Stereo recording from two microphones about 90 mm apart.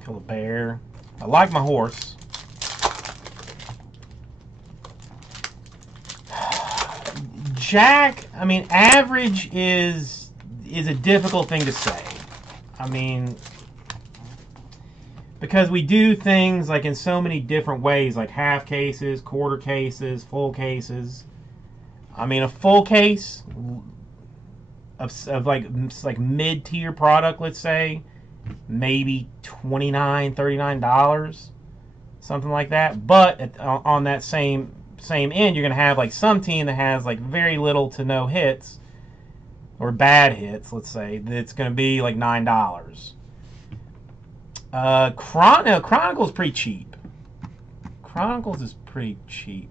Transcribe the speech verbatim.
Kill a bear. I like my horse. Jack, I mean, average is is a difficult thing to say. I mean, because we do things like in so many different ways, like half cases, quarter cases, full cases. I mean, a full case of, of like like mid-tier product, let's say, maybe twenty-nine, thirty-nine dollars, something like that. But at, on that same same end, you're going to have like some team that has like very little to no hits, or bad hits, let's say, that's going to be like nine dollars. Uh, Chron- Chronicles is pretty cheap. Chronicles is pretty cheap.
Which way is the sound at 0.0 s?
10° left (ahead or behind).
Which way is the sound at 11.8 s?
5° right (ahead or behind).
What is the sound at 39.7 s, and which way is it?
Speech, 10° left (ahead or behind).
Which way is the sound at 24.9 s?
5° left (ahead or behind).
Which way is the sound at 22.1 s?
10° left (ahead or behind).